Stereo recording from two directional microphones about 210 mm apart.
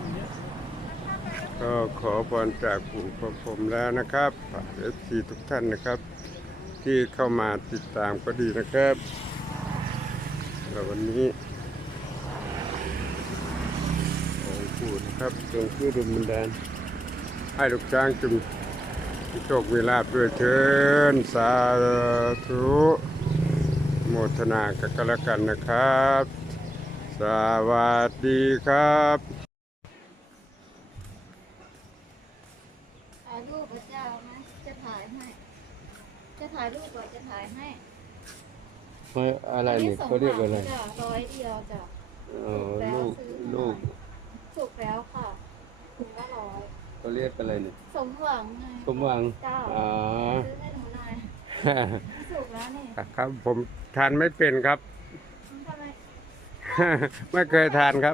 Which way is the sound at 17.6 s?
Centre (ahead or behind).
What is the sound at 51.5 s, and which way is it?
A man's voice, 25° right (ahead or behind).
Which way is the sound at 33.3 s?
50° right (ahead or behind).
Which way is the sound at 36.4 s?
55° right (ahead or behind).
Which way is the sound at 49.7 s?
35° right (ahead or behind).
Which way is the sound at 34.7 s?
55° right (ahead or behind).